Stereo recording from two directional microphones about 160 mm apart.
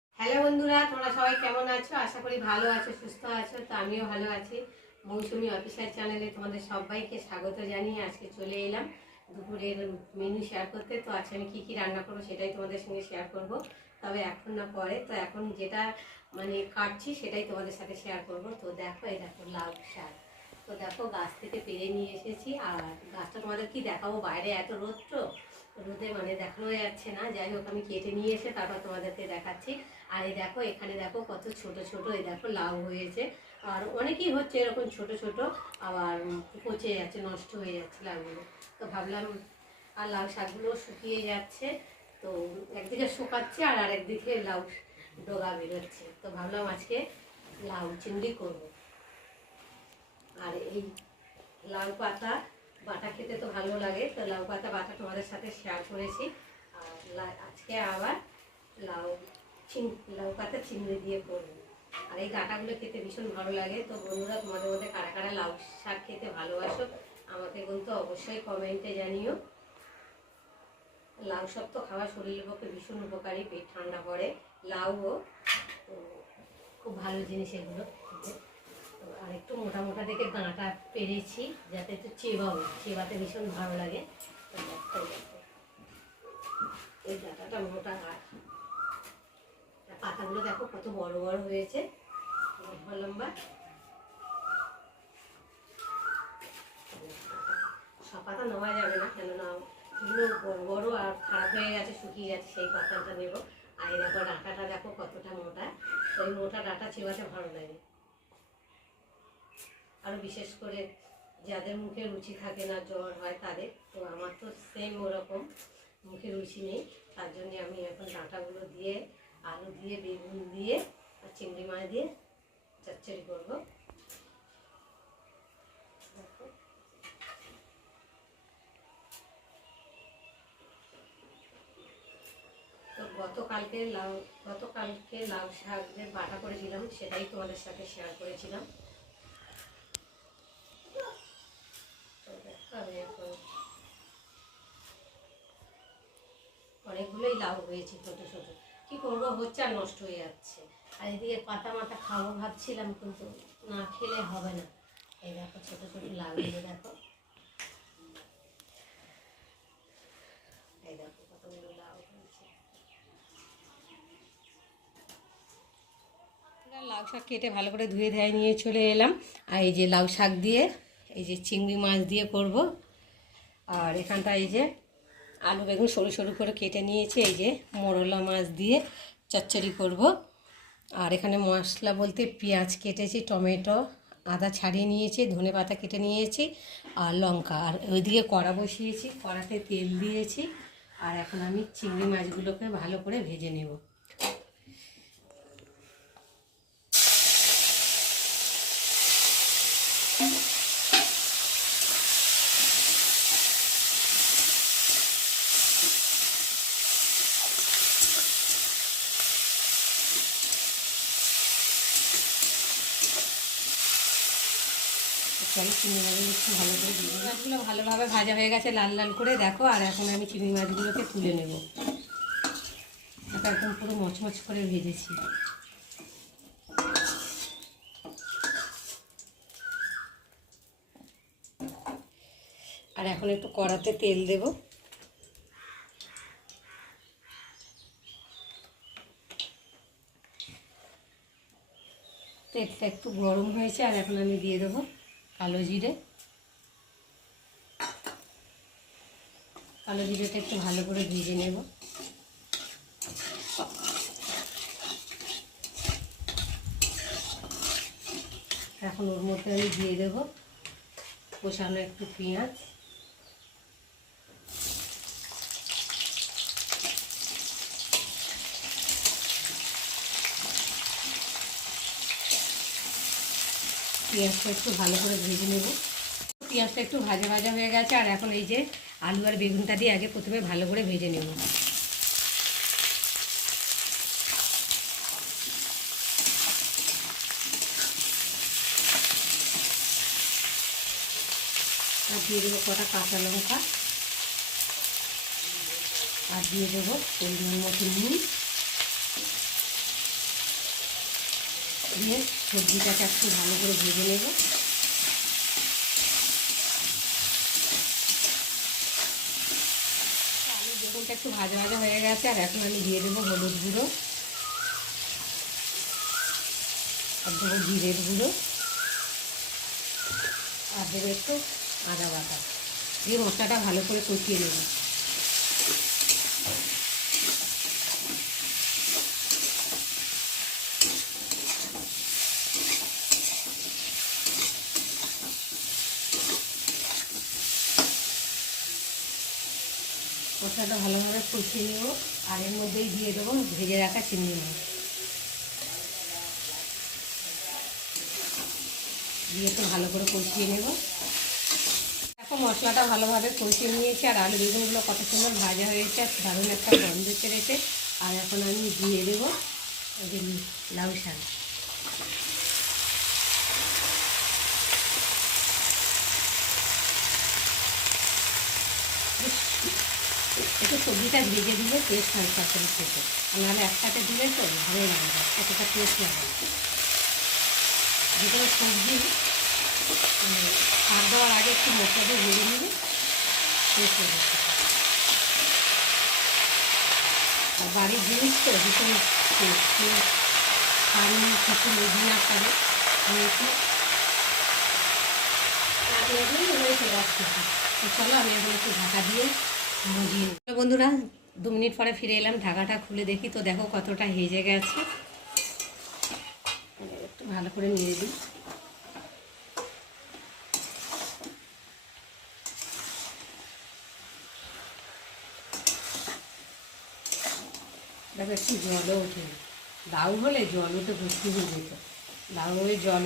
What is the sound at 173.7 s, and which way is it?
Speech, 65° left (ahead or behind).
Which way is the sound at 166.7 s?
75° left (ahead or behind).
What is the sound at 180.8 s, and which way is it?
Speech, 65° left (ahead or behind).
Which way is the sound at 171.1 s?
75° left (ahead or behind).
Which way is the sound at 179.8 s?
55° left (ahead or behind).